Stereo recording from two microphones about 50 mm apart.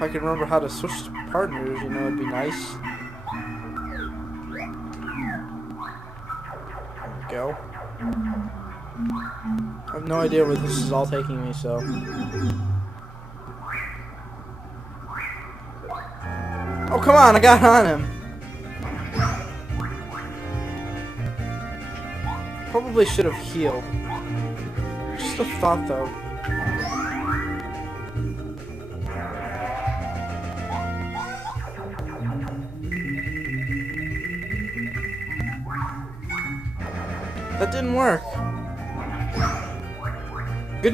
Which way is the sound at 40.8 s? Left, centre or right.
Centre.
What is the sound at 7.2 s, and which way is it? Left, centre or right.
Speech, centre.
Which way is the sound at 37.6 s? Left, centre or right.
Centre.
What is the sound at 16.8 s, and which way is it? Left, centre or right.
Speech, centre.